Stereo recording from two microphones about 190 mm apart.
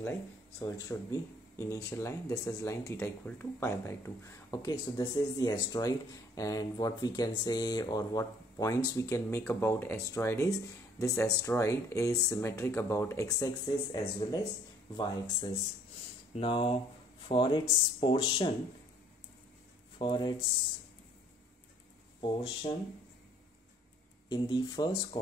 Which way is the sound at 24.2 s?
25° left (ahead or behind).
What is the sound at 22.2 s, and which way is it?
Speech, 25° left (ahead or behind).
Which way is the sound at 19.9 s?
25° left (ahead or behind).